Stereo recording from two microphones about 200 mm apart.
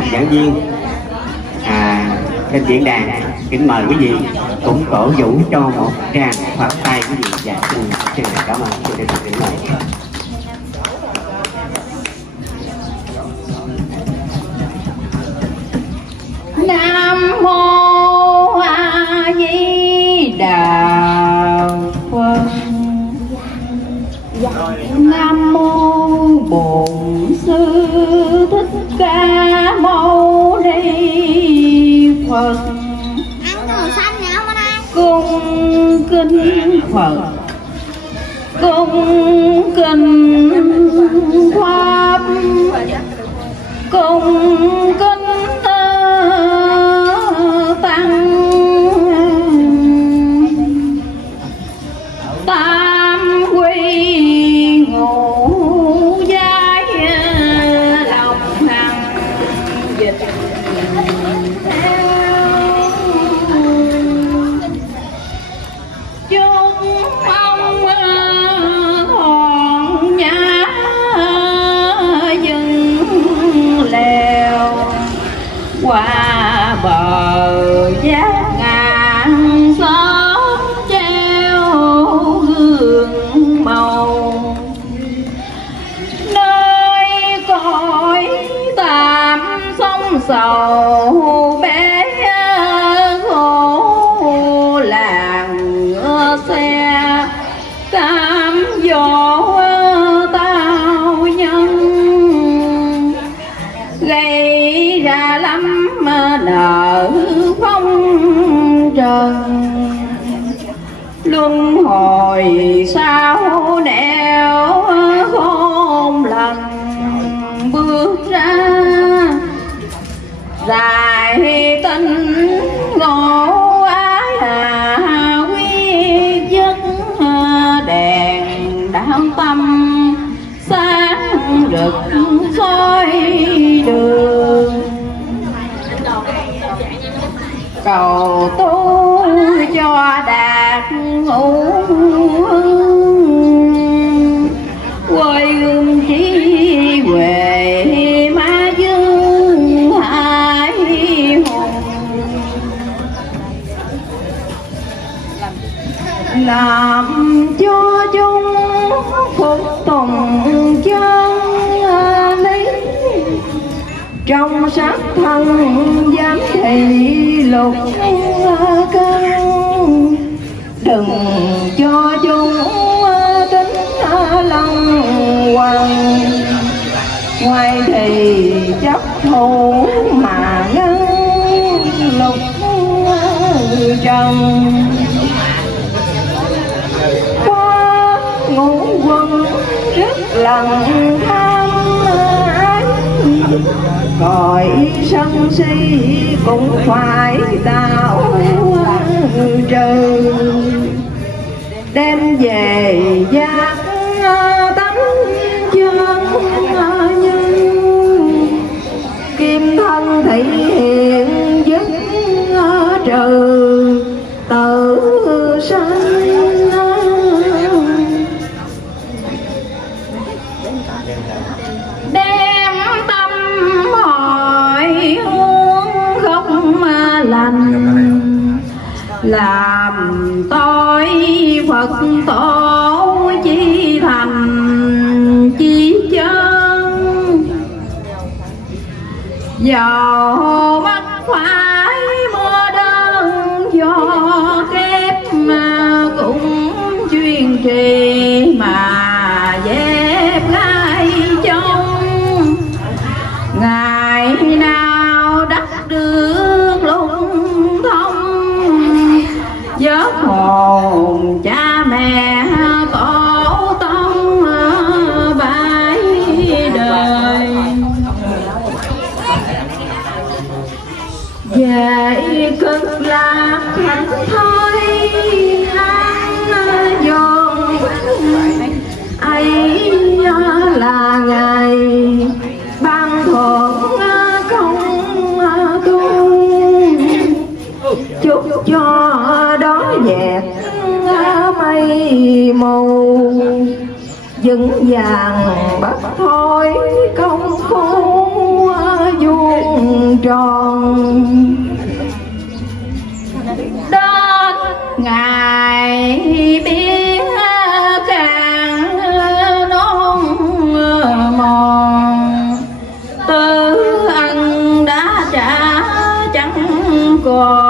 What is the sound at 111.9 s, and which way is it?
Music, 10° left (ahead or behind).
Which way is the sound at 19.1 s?
10° left (ahead or behind).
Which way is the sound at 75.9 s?
Centre (ahead or behind).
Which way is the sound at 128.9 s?
15° left (ahead or behind).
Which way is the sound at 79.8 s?
20° right (ahead or behind).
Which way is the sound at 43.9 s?
10° left (ahead or behind).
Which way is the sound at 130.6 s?
15° left (ahead or behind).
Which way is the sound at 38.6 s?
10° left (ahead or behind).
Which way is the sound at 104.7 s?
15° left (ahead or behind).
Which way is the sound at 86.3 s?
5° left (ahead or behind).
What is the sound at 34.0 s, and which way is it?
Child singing, 20° left (ahead or behind).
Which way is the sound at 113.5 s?
10° left (ahead or behind).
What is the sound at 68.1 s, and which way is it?
Music, 50° left (ahead or behind).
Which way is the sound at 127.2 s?
15° left (ahead or behind).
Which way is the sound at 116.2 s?
10° left (ahead or behind).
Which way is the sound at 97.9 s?
10° left (ahead or behind).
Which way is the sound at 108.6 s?
15° left (ahead or behind).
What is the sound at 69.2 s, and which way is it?
Yodeling, 45° left (ahead or behind).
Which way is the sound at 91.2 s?
10° left (ahead or behind).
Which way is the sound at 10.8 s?
35° right (ahead or behind).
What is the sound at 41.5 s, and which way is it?
Female singing, 10° left (ahead or behind).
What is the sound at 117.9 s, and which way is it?
Singing, 15° left (ahead or behind).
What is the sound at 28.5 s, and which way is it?
Female singing, 10° left (ahead or behind).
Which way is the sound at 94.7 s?
15° left (ahead or behind).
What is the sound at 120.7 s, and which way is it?
Music, 15° left (ahead or behind).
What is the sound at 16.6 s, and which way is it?
Female singing, 20° left (ahead or behind).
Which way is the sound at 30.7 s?
10° left (ahead or behind).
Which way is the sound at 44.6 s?
15° left (ahead or behind).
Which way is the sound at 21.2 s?
10° left (ahead or behind).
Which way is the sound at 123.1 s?
15° left (ahead or behind).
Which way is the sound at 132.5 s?
15° left (ahead or behind).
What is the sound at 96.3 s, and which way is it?
Female singing, 15° left (ahead or behind).